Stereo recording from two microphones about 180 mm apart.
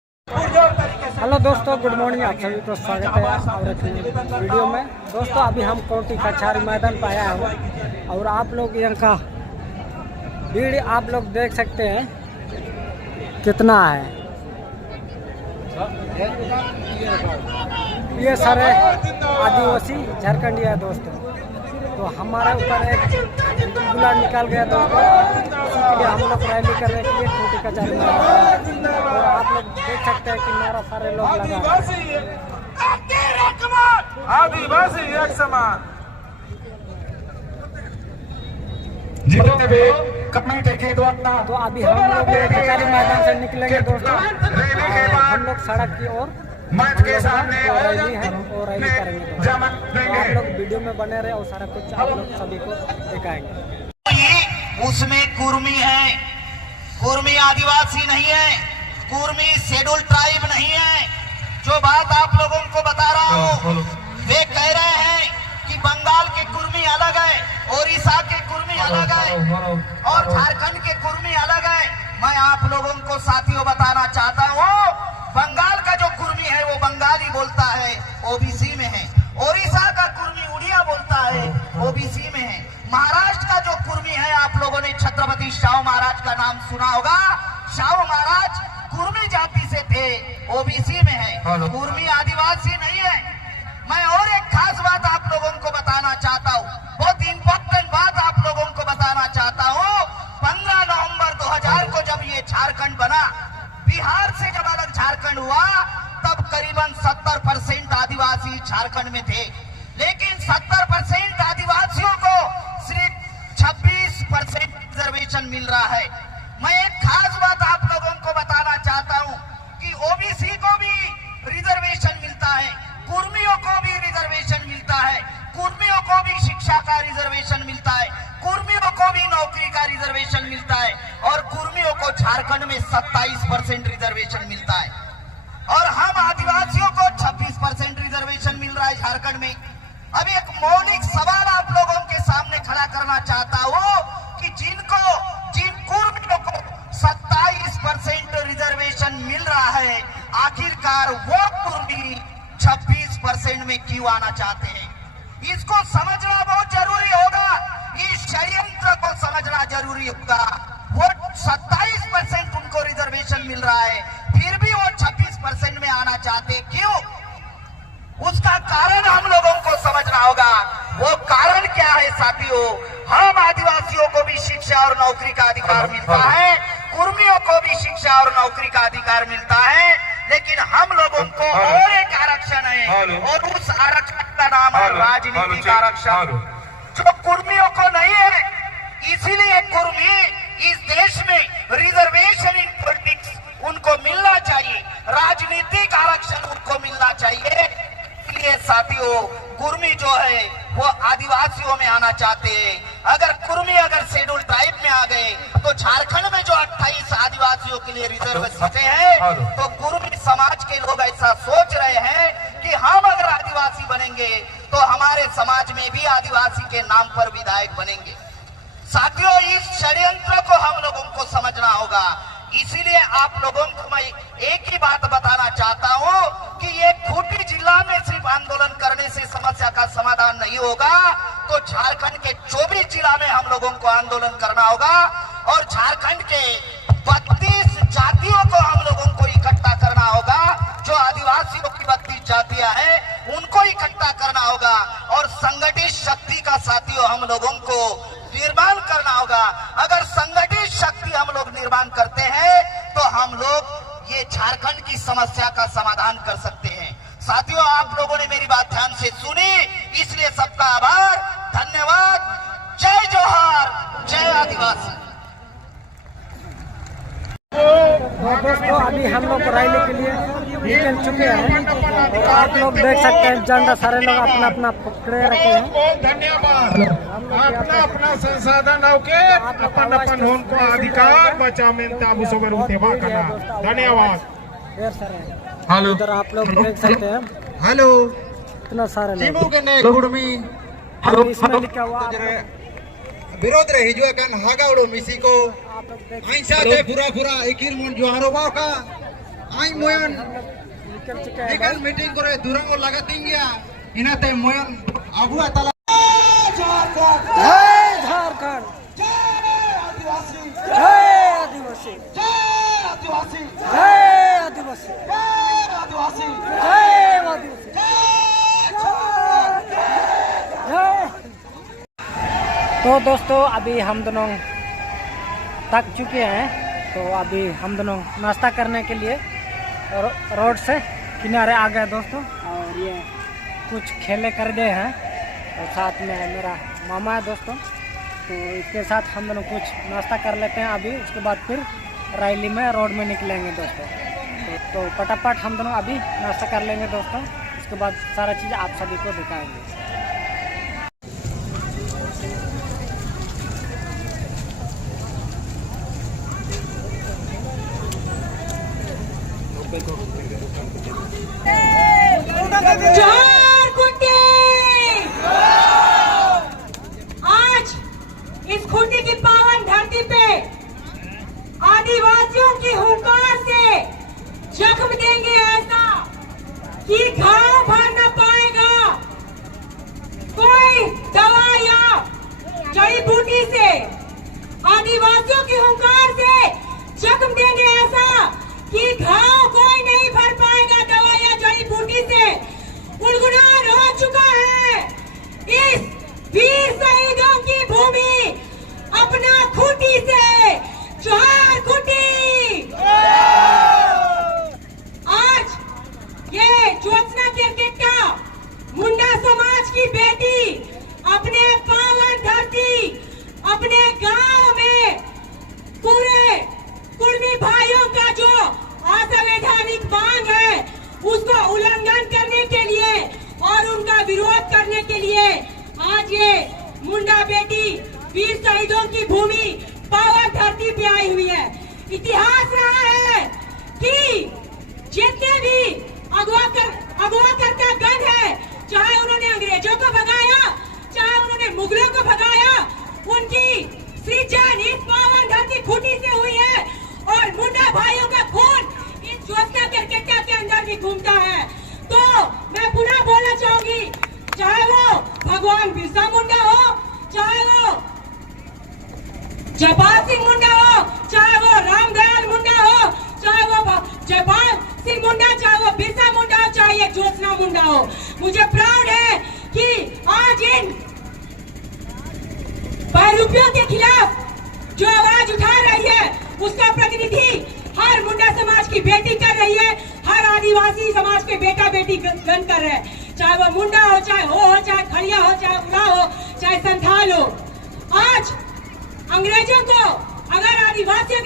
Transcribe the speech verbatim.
Hello दोस्तों, good morning. आप सभी को स्वागत है और एक वीडियो में। दोस्तों अभी हम कोटी कछारी मैदान पर आया हूँ और आप लोग यहाँ का भीड़ आप लोग देख सकते हैं कितना है। ये सारे आदिवासी झारखंडी है दोस्तों। तो हमारे ऊपर एक गुलाब निकाल गया दोस्तों, इसी के लिए हम लोग रैली करने के लिए कोटी कछारी मैदान। और आप लोग देख सकते हैं कि मेरा सारे लोग लगा आदिवासी एक समान। तो अभी हम लोग कछारी मैदान से निकलेंगे दोस्तों। हम लोग सड़क की ओर मंच के सामने रैली है और रैली करेंगे। तो आप लोग वीडियो में बने रहे और सारा कुछ आप लोग सभी को दिखाएंगे। उसमें कुर्मी है, कुर्मी आदिवासी नहीं है, कुर्मी शेड्यूल ट्राइब नहीं है। जो बात आप लोगों को बता रहा हूँ, वे कह रहे हैं कि बंगाल के कुर्मी अलग है, ओडिशा के कुर्मी अलग है और झारखंड के कुर्मी अलग है। मैं आप लोगों को साथियों बताना चाहता हूँ, बंगाल का जो कुर्मी है वो बंगाली बोलता है, ओबीसी में है। ओडिशा का कुर्मी उड़िया बोलता है, ओबीसी में है। महाराष्ट्र का जो कुर्मी है, आप लोगों ने छत्रपति शाहू महाराज का नाम सुना होगा। शाहू महाराज कुर्मी जाति से थे, ओबीसी में है, कुर्मी आदिवासी नहीं है। मैं और एक खास बात आप लोगों को बताना चाहता हूँ, बहुत इंपॉर्टेंट बात आप लोगों को बताना चाहता हूँ। पंद्रह नवंबर दो हजार को जब ये झारखंड बना, बिहार से जब अलग झारखंड हुआ, तब करीबन सत्तर परसेंट आदिवासी झारखंड में थे। लेकिन सत्तर परसेंट आदिवासियों को सिर्फ छब्बीस परसेंट रिजर्वेशन मिल रहा है। मैं एक खास बात आप लोगों को बताना चाहता हूं कि ओबीसी को भी रिजर्वेशन मिलता है, कुर्मियों को भी रिजर्वेशन मिलता है, कुर्मियों को भी शिक्षा का रिजर्वेशन मिलता है, कुर्मियों को भी नौकरी का रिजर्वेशन मिलता है और कुर्मियों को झारखंड में सत्ताईस परसेंट रिजर्वेशन मिलता है और हम आदिवासियों को छब्बीस परसेंट रिजर्वेशन मिल रहा है झारखंड में। अभी एक मौलिक सवाल आप लोगों के सामने खड़ा करना चाहता हूँ कि जिनको जिन कुर्मियों को सत्ताईस परसेंट रिजर्वेशन मिल रहा है, आखिरकार वो कुर्मी छब्बीस परसेंट में क्यों आना चाहते हैं? इसको समझना बहुत जरूरी होगा, इस षड्यंत्र को समझना जरूरी होगा। वो सत्ताईस परसेंट उनको रिजर्वेशन मिल रहा है, फिर भी वो छब्बीस परसेंट में आना चाहते क्यों? उसका कारण हम लोगों को समझना होगा। वो कारण क्या है साथियों? हम आदिवासियों को भी शिक्षा और नौकरी का अधिकार मिलता है, कुर्मियों को भी शिक्षा और नौकरी का अधिकार मिलता है, लेकिन हम लोगों को और एक आरक्षण है और उस आरक्षण का नाम है राजनीतिक आरक्षण, जो कुर्मियों को नहीं है। इसीलिए कुर्मी इस देश में रिजर्वेशन इन पॉलिटिक्स उनको मिलना चाहिए, राजनीतिक आरक्षण उनको मिलना चाहिए। इसलिए साथियों, कुर्मी जो है वो आदिवासियों में आना चाहते हैं। अगर कुर्मी अगर शेड्यूल ट्राइब में आ गए तो झारखंड में जो अट्ठाईस आदिवासियों के लिए रिजर्व सीटें हैं, तो कुर्मी समाज के लोग ऐसा सोच रहे हैं कि हम अगर आदिवासी बनेंगे तो हमारे समाज में भी आदिवासी के नाम पर विधायक बनेंगे। साथियों, इस षड्यंत्र को हम लोगों को समझना होगा। इसीलिए आप लोगों को मैं एक ही बात बताना चाहता हूं कि ये खूंटी जिला में सिर्फ आंदोलन करने से समस्या का समाधान नहीं होगा, तो झारखंड के चौबीस जिला में हम लोगों को आंदोलन करना होगा और झारखंड के बत्तीस जातियों को हम लोगों को इकट्ठा करना होगा। जो आदिवासियों की बत्तीस जातियां हैं उनको इकट्ठा करना होगा और संगठित शक्ति का साथियों हम लोगों को निर्माण करना होगा। अगर संगठित शक्ति हम लोग निर्माण करते हैं तो हम लोग ये झारखंड की समस्या का समाधान कर सकते हैं। साथियों, आप लोगों ने मेरी बात ध्यान से सुनी, इसलिए सबका आभार, धन्यवाद। जय जोहार, जय आदिवासी। दोस्तों अभी हम लोग रैली के लिए निकल चुके हैं और आप लोग देख सकते हैं झंडा सारे लोग अपना अपना पकड़े रखे हैं। धन्यवाद। अपना अपना संसाधन के अपन अपन होन को अधिकार बचा मिलता मुसवर उतेवा करना। धन्यवाद। हेलो इधर आप लोग देख सकते हैं। हेलो इतना सारे लोग हेलो इसमें लिखा हुआ विरोध रे हिजुआ कान हागावड़ो मिसी को आइसा के पूरा पूरा एकिर मन जोहारो बा का आई मोयन निकल मीटिंग करे दुरंगो लगातिंग गया इनाते मोयन अबुआ तला झारखंड जय झारखंड जय आदिवासी जय आदिवासी जय आदिवासी जय आदिवासी जय आदिवासी जय आदिवासी तो दोस्तों अभी हम दोनों थक चुके हैं तो अभी हम दोनों नाश्ता करने के लिए रो, रोड से किनारे आ गए दोस्तों। और ये कुछ खेले खरीदे हैं और साथ में मेरा मामा है दोस्तों, तो इसके साथ हम दोनों कुछ नाश्ता कर लेते हैं अभी। उसके बाद फिर रैली में रोड में निकलेंगे दोस्तों। तो, तो फटाफट हम दोनों अभी नाश्ता कर लेंगे दोस्तों, उसके बाद सारा चीज़ आप सभी को दिखाएंगे। आज इस खूंटी की पावन धरती पे आदिवासियों की हुंकार से जख्म देंगे ऐसा कि घाव भर न पाएगा कोई दवा या जड़ी बूटी से। आदिवासियों की हुंकार से जख्म देंगे ऐसा कि घाव कोई नहीं भर पाएगा दवा या जड़ी बूटी से। उलगुलान हो चुका है इस वीर शहीदों की भूमि अपना खूंटी से। जोहार खूंटी। आज ये ज्योत्सना क्रिकेट का मुंडा समाज की बेटी अपने पावन धरती अपने गांव में पूरे कुर्मी भाइयों का जो असंवैधानिक मांग है उसको उल्लंघन करने के लिए और उनका विरोध करने के लिए आज ये मुंडा बेटी वीर शहीदों की भूमि पावन धरती पे आई हुई है। इतिहास रहा है कि जितने भी अगवा कर अगवा करता गण है, चाहे उन्होंने अंग्रेजों को भगाया चाहे उन्होंने मुगलों को भगाया, उनकी सृजन इस पावन धरती खूंटी से हुई है और मुंडा भाइयों का खून इस ज्योत्सना क्रिकेट के अंदर भी घूमता है। तो मैं पुनः बोलना चाहूंगी, चाहे वो भगवान बिरसा मुंडा हो, चाहे वो जयपाल सिंह मुंडा हो, चाहे वो रामदयाल मुंडा हो, चाहे वो जयपाल सिंह मुंडा, चाहे वो बिरसा मुंडा हो, चाहे ये ज्योत्सना मुंडा हो, मुझे प्राउड है कि आज इन बहरूपियों के खिलाफ जो आवाज उठा रही है उसका प्रतिनिधि हर मुंडा समाज की बेटी कर रही है, हर आदिवासी समाज के बेटा बेटी गण कर रहे हैं, चाहे वो मुंडा हो, चाहे हो हो, चाहे खड़िया हो, चाहे उला हो, चाहे संथाल हो। आज अंग्रेजों को अगर आदिवासियों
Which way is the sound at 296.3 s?
90° right.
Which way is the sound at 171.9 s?
25° right (ahead or behind).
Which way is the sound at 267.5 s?
Centre (ahead or behind).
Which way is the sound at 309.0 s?
45° right (ahead or behind).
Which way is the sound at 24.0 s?
5° right (ahead or behind).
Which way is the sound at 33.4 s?
25° left (ahead or behind).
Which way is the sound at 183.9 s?
60° right (ahead or behind).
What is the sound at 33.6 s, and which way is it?
Speech, 15° left (ahead or behind).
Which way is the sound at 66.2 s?
20° right (ahead or behind).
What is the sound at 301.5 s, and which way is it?
A man's voice, 55° right (ahead or behind).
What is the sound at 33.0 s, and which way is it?
Music, 50° left (ahead or behind).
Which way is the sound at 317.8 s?
50° right (ahead or behind).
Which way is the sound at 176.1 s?
25° left (ahead or behind).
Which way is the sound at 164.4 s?
20° right (ahead or behind).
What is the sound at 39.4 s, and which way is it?
A man's voice, 40° left (ahead or behind).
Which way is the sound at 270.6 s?
60° right (ahead or behind).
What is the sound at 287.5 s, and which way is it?
A man's voice, 70° right (ahead or behind).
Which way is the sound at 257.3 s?
20° right (ahead or behind).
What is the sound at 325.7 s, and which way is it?
Speech, 5° right (ahead or behind).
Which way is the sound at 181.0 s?
50° right (ahead or behind).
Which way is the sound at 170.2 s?
10° left (ahead or behind).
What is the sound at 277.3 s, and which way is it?
Speech, 65° right (ahead or behind).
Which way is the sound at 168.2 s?
15° right (ahead or behind).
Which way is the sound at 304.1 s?
50° right (ahead or behind).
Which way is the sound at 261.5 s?
25° right (ahead or behind).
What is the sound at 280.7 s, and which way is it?
Speech, 70° right (ahead or behind).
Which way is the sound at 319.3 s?
50° right (ahead or behind).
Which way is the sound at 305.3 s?
35° right (ahead or behind).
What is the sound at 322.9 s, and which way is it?
Speech, 5° right (ahead or behind).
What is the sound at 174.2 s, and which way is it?
Music, 20° right (ahead or behind).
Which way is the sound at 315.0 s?
15° right (ahead or behind).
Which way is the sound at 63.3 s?
20° right (ahead or behind).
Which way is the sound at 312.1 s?
35° right (ahead or behind).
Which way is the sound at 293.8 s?
40° right (ahead or behind).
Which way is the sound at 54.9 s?
20° right (ahead or behind).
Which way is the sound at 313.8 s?
Centre (ahead or behind).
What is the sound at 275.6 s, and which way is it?
A man's voice, 40° right (ahead or behind).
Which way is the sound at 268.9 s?
10° right (ahead or behind).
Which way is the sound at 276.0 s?
65° right (ahead or behind).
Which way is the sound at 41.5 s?
10° right (ahead or behind).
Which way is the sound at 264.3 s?
20° left (ahead or behind).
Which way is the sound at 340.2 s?
Centre (ahead or behind).